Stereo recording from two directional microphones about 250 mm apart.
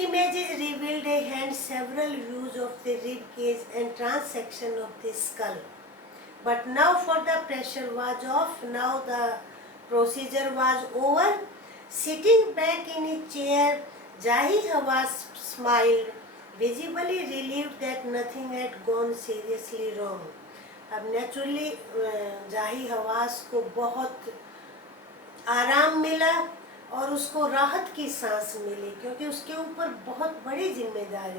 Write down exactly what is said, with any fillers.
Images revealed a hand, several views of the rib cage and transection of the skull. But now for the pressure was off, now the procedure was over. Sitting back in his chair, Jahi Hawass smiled, visibly relieved that nothing had gone seriously wrong. अब naturally जाही हवास को बहुत आराम मिला और उसको राहत की सांस मिली, क्योंकि उसके ऊपर बहुत बड़ी जिम्मेदारी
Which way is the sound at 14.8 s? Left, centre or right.
Centre.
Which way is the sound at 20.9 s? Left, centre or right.
Centre.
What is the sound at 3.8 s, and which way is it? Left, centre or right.
A woman's voice, centre.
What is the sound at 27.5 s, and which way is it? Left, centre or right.
A woman's voice, centre.